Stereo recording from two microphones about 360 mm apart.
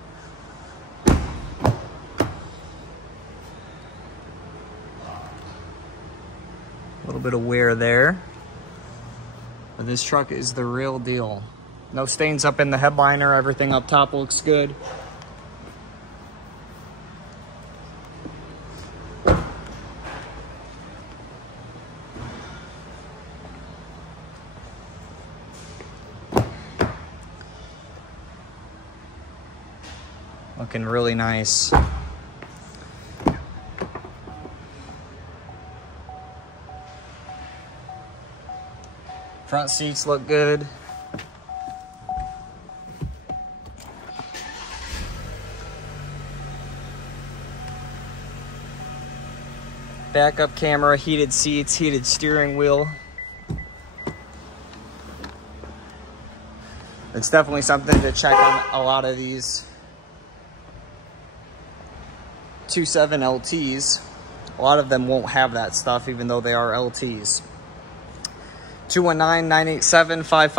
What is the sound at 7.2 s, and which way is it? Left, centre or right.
Speech, centre.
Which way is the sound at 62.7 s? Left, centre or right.
Centre.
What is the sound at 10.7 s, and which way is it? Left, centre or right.
Speech, centre.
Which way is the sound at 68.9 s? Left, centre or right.
Centre.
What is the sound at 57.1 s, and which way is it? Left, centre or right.
Speech, centre.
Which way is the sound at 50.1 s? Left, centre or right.
Centre.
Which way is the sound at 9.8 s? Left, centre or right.
Centre.